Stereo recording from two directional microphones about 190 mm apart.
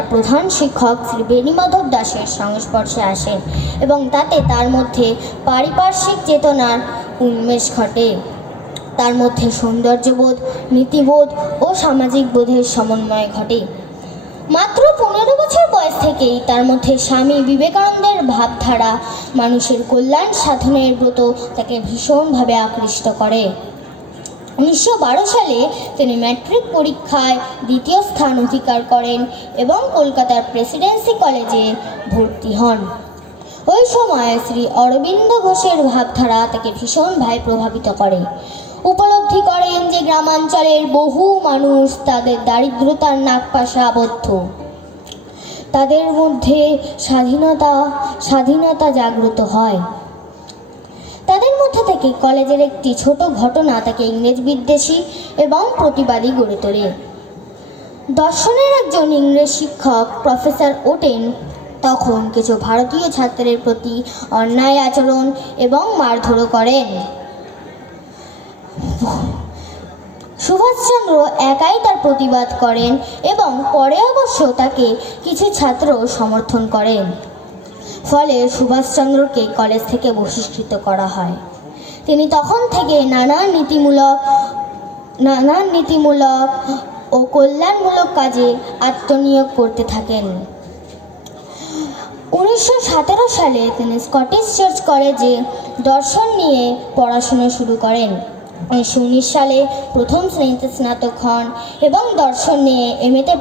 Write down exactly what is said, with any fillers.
প্রধান শিক্ষক শ্রী বেণীমাধব দাসের সংস্পর্শে আসেন এবং তাতে তার মধ্যে পারিপার্শ্বিক চেতনার উন্মেষ ঘটে। তার মধ্যে সৌন্দর্যবোধ, নীতিবোধ ও সামাজিক বোধের সমন্বয় ঘটে। মাত্র পনেরো বছর বয়স থেকেই তার মধ্যে স্বামী বিবেকানন্দের ভাবধারা, মানুষের কল্যাণ সাধনের ব্রত তাকে ভীষণভাবে আকৃষ্ট করে। উনিশশো বারো সালে তিনি ম্যাট্রিক পরীক্ষায় দ্বিতীয় স্থান অধিকার করেন এবং কলকাতার প্রেসিডেন্সি কলেজে ভর্তি হন। ওই সময় শ্রী অরবিন্দ ঘোষের ভাবধারা তাকে ভীষণভাবে প্রভাবিত করে। উপলব্ধি করেন যে গ্রামাঞ্চলের বহু মানুষ তাদের দারিদ্রতার নাগপাশে আবদ্ধ। তাদের মধ্যে স্বাধীনতা স্বাধীনতা জাগ্রত হয়। তাদের মধ্যে থেকে কলেজের একটি ছোট ঘটনা তাকে ইংরেজ বিদ্বেষী এবং প্রতিবাদী গড়ে তোলে। দর্শনের একজন ইংরেজ শিক্ষক প্রফেসর ওটেন তখন কিছু ভারতীয় ছাত্রের প্রতি অন্যায় আচরণ এবং মারধরও করেন। সুভাষচন্দ্র একাই তার প্রতিবাদ করেন এবং পরে অবশ্য তাকে কিছু ছাত্র সমর্থন করেন। ফলে সুভাষচন্দ্রকে কলেজ থেকে বহিষ্কৃত করা হয়। তিনি তখন থেকে নানা নীতিমূলক নানা নীতিমূলক ও কল্যাণমূলক কাজে আত্মনিয়োগ করতে থাকেন। উনিশশো সতেরো সালে তিনি স্কটিশ চার্চ কলেজে দর্শন নিয়ে পড়াশোনা শুরু করেন। উনিশশো উনিশ সালে প্রথম শ্রেণীতে স্নাতক হন এবং দর্শন নিয়ে এম এতে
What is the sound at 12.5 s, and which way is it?
A child's voice, 30° right (ahead or behind).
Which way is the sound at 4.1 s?
25° right (ahead or behind).